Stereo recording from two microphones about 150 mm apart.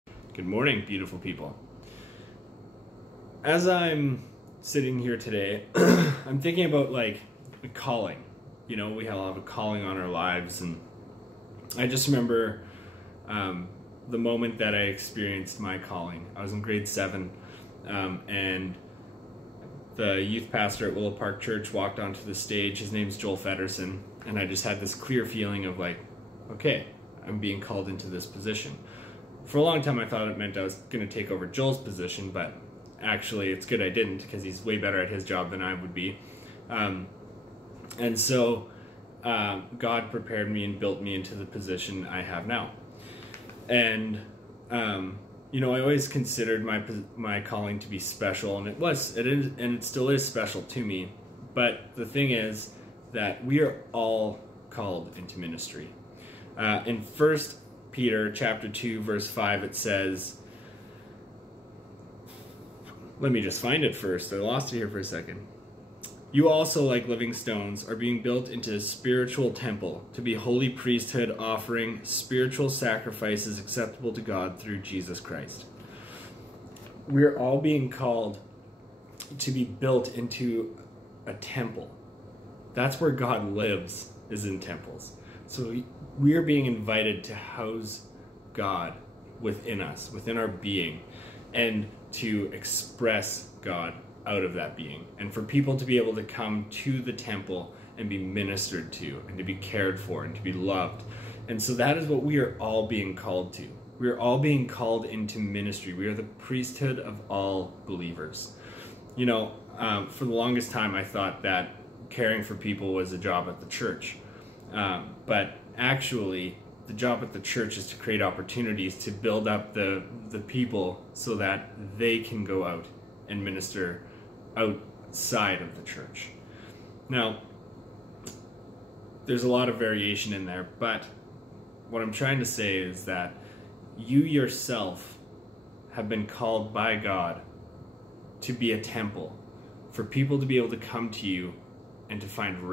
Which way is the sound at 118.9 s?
15° right (ahead or behind).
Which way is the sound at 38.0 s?
10° right (ahead or behind).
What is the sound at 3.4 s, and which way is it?
Speech, 15° right (ahead or behind).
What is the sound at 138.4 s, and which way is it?
Speech, 15° right (ahead or behind).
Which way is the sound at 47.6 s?
15° right (ahead or behind).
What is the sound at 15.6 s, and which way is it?
Speech, 10° right (ahead or behind).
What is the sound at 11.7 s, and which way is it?
Speech, 10° right (ahead or behind).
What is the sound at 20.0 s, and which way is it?
Speech, 40° left (ahead or behind).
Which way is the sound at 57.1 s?
10° right (ahead or behind).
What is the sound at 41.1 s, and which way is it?
Speech, 10° right (ahead or behind).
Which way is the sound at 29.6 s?
10° right (ahead or behind).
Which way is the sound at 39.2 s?
10° right (ahead or behind).